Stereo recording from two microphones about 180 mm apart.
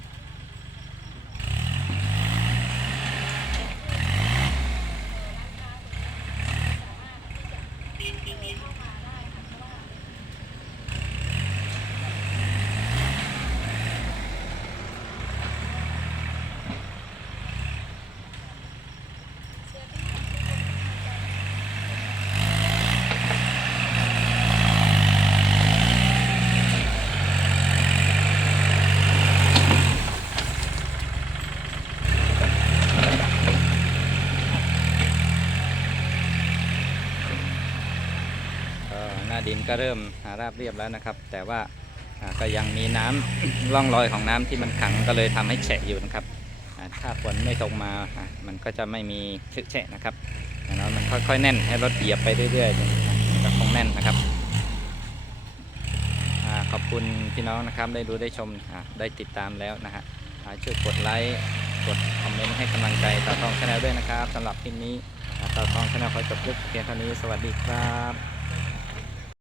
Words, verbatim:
ดินก็เริ่มราบเรียบแล้วนะครับแต่ว่าก็ยังมีน้ำ ร่องรอยของน้ำที่มันขังก็เลยทำให้แฉะอยู่นะครับถ้าฝนไม่ตกมามันก็จะไม่มีเฉอะแฉะนะครับอย่างน้อยมันค่อยๆแน่นให้รถเหยียบไปเรื่อยๆก็คงแน่นนะครับขอบคุณพี่น้องนะครับได้ดูได้ชมได้ติดตามแล้วนะฮะช่วยกดไลค์กดคอมเมนต์ให้กำลังใจเต่าทองชาแนลด้วยนะครับสำหรับคลิปนี้เต่าทองชาแนลขอจบคลิปเพียงเท่านี้สวัสดีครับ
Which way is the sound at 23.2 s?
Centre (ahead or behind).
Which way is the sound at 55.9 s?
10° right (ahead or behind).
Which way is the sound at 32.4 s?
10° right (ahead or behind).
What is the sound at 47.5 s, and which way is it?
Speech, 5° right (ahead or behind).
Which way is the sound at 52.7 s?
45° right (ahead or behind).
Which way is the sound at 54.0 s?
25° right (ahead or behind).